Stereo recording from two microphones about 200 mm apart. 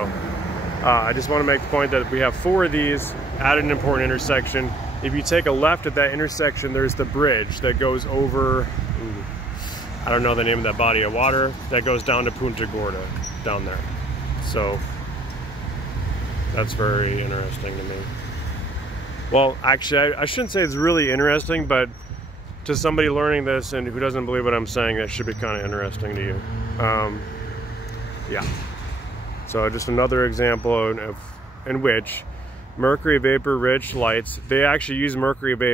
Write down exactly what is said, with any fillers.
Uh, I just want to make the point that we have four of these at an important intersection. If you take a left at that intersection, there's the bridge that goes over, ooh, I don't know the name of that body of water, that goes down to Punta Gorda, down there. So that's very interesting to me. Well, actually, I, I shouldn't say it's really interesting, but to somebody learning this and who doesn't believe what I'm saying, that should be kind of interesting to you. Um, yeah. So just another example of in which mercury vapor rich lights, they actually use mercury vapor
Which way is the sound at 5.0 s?
Centre (ahead or behind).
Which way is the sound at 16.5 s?
25° left (ahead or behind).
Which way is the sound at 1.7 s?
5° left (ahead or behind).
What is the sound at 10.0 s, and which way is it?
Speech, 25° left (ahead or behind).